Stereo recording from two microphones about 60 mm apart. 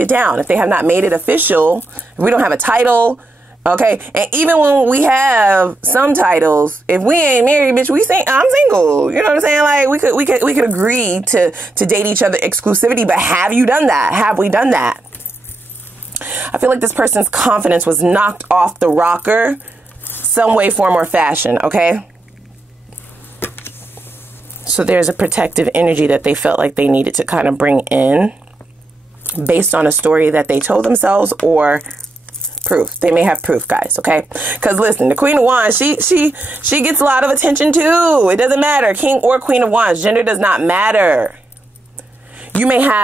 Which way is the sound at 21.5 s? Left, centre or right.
Right.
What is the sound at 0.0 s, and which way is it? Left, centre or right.
Speech, right.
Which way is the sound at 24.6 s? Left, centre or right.
Right.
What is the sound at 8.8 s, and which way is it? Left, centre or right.
Speech, right.